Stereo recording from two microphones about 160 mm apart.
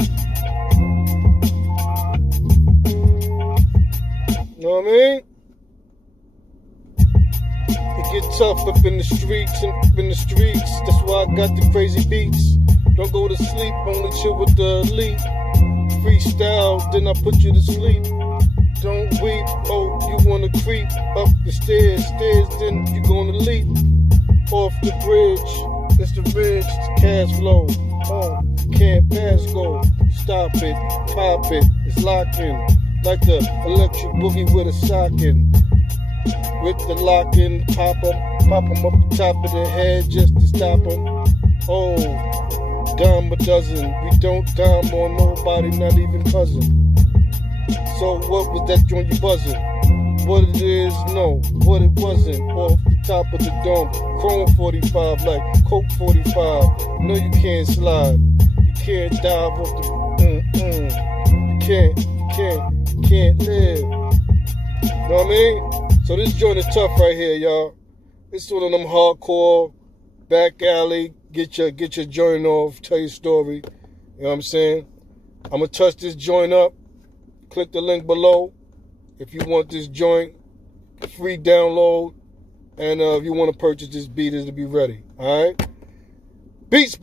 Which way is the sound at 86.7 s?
5° right (ahead or behind).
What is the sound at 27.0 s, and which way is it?
Music, 5° right (ahead or behind).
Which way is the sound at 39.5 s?
5° right (ahead or behind).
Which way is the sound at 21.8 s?
5° right (ahead or behind).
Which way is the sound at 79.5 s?
5° right (ahead or behind).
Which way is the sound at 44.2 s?
5° right (ahead or behind).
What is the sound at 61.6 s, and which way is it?
Speech, 5° right (ahead or behind).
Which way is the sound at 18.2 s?
15° left (ahead or behind).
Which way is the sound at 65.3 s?
5° right (ahead or behind).